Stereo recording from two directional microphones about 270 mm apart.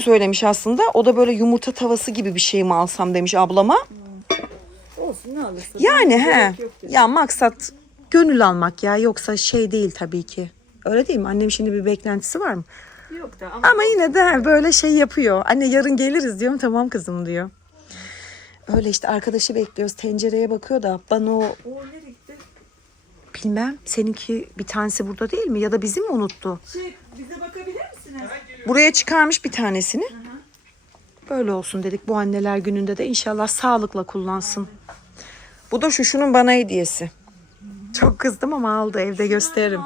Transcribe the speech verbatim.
söylemiş aslında. O da böyle yumurta tavası gibi bir şey mi alsam demiş ablama. Hmm. Olsun, ne alırsın. Yani he. Ya maksat gönül almak ya. Yoksa şey değil tabii ki. Öyle değil mi? Annem şimdi bir beklentisi var mı? Yok da ama, ama yine de böyle şey yapıyor. Anne yarın geliriz diyorum. Tamam kızım diyor. Öyle işte arkadaşı bekliyoruz. Tencereye bakıyor da bana o... O nereye gitti? Bilmem. Seninki bir tanesi burada değil mi? Ya da bizi mi unuttu? Şey, bize bakabilir misiniz? Buraya çıkarmış bir tanesini. Hı hı. Böyle olsun dedik. Bu anneler gününde de inşallah sağlıkla kullansın. Bu da şu şunun bana hediyesi. Çok kızdım ama aldı. Evde gösteririm.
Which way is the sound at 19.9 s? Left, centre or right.
Left.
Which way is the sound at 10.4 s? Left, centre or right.
Left.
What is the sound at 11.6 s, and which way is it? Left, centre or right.
Speech, left.